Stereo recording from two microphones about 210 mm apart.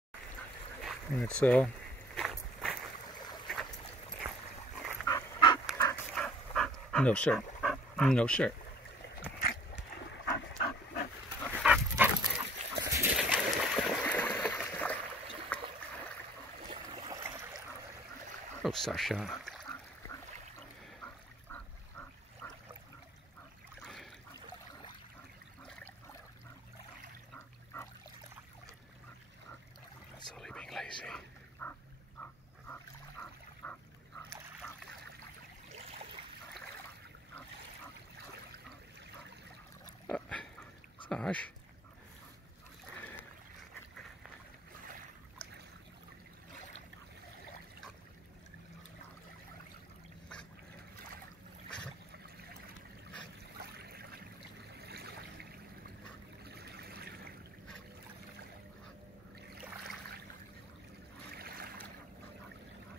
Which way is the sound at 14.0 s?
10° left (ahead or behind).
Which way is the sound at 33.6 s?
10° left (ahead or behind).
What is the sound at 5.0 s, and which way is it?
Dog, 20° left (ahead or behind).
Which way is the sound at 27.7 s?
15° left (ahead or behind).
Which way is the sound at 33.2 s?
15° left (ahead or behind).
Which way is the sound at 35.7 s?
30° right (ahead or behind).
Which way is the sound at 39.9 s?
5° left (ahead or behind).